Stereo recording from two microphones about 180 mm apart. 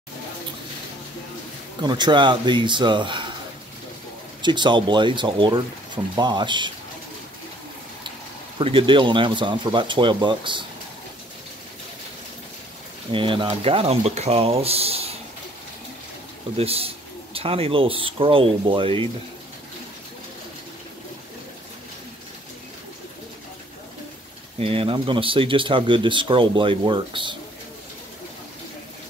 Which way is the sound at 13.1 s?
30° right (ahead or behind).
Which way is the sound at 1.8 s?
25° right (ahead or behind).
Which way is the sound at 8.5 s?
30° right (ahead or behind).